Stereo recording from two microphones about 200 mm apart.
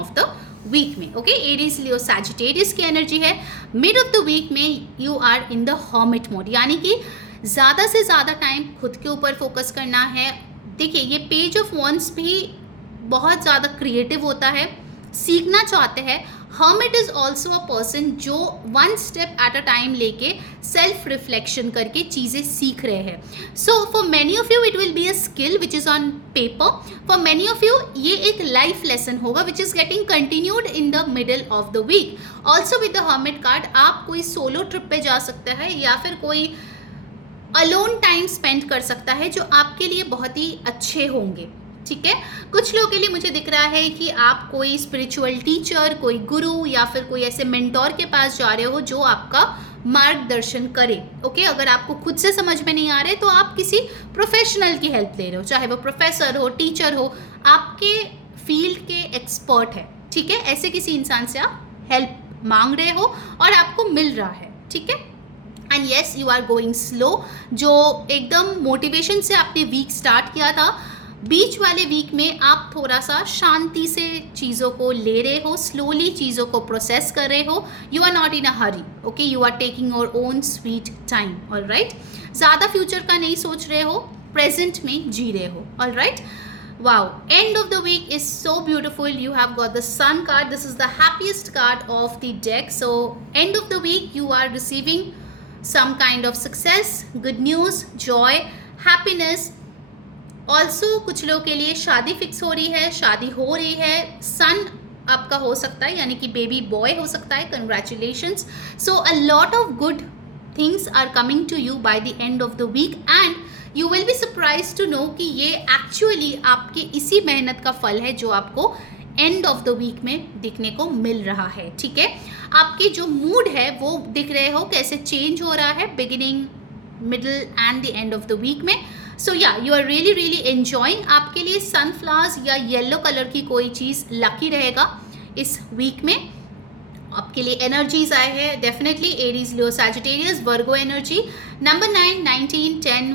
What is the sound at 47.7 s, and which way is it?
A woman's voice, 60° right (ahead or behind).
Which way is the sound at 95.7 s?
55° right (ahead or behind).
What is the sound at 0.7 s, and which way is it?
A woman's voice, 55° right (ahead or behind).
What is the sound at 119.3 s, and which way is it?
A woman's voice, 50° right (ahead or behind).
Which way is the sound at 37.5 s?
55° right (ahead or behind).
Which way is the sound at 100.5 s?
55° right (ahead or behind).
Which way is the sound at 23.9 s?
60° right (ahead or behind).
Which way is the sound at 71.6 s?
60° right (ahead or behind).